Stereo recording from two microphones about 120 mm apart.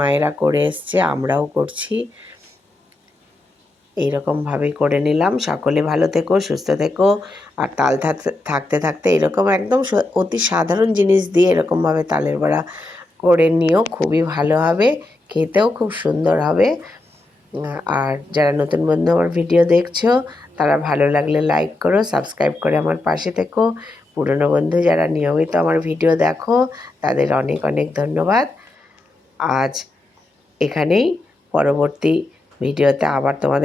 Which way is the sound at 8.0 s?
10° right (ahead or behind).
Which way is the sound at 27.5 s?
10° right (ahead or behind).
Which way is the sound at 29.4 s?
5° right (ahead or behind).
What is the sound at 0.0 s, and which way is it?
Speech, 15° right (ahead or behind).